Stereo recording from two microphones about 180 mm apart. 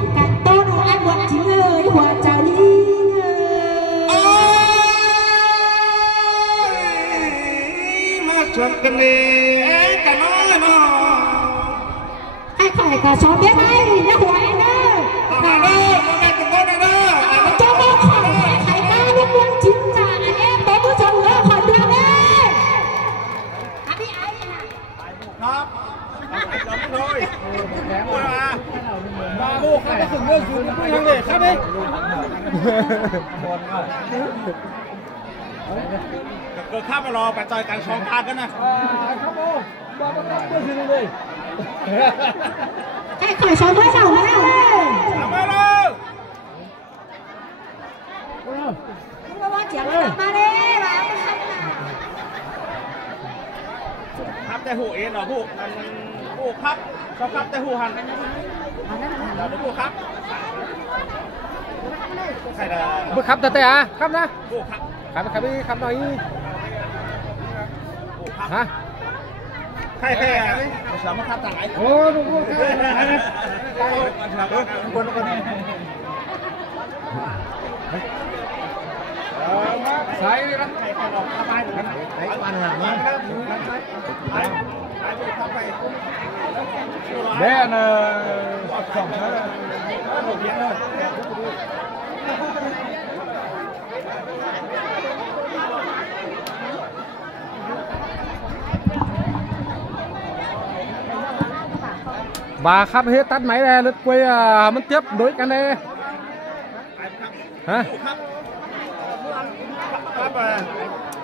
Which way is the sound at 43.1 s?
35° right (ahead or behind).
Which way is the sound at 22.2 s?
35° right (ahead or behind).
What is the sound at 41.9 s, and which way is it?
Speech, 60° left (ahead or behind).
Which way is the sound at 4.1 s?
35° right (ahead or behind).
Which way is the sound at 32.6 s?
20° left (ahead or behind).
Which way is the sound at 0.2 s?
35° right (ahead or behind).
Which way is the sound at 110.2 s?
30° right (ahead or behind).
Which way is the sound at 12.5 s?
35° right (ahead or behind).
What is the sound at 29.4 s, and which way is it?
Speech, 50° left (ahead or behind).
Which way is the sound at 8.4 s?
35° right (ahead or behind).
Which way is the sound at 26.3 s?
75° left (ahead or behind).